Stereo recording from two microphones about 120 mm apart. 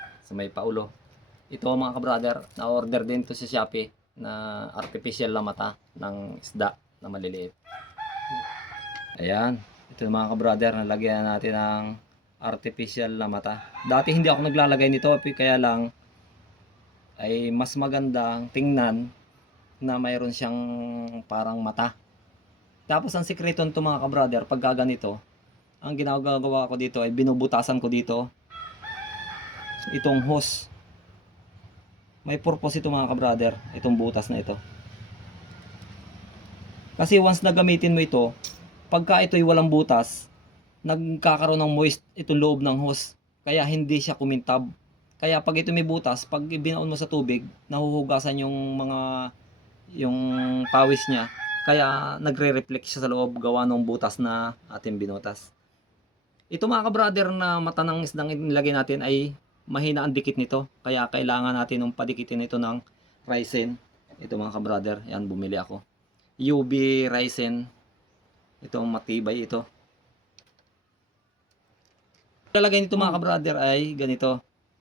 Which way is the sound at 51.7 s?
50° left (ahead or behind).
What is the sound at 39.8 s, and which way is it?
Speech, 90° left.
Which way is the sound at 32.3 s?
90° left.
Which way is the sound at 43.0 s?
90° left.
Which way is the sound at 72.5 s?
65° left (ahead or behind).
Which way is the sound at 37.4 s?
90° left.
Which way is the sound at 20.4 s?
90° left.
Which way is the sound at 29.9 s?
90° left.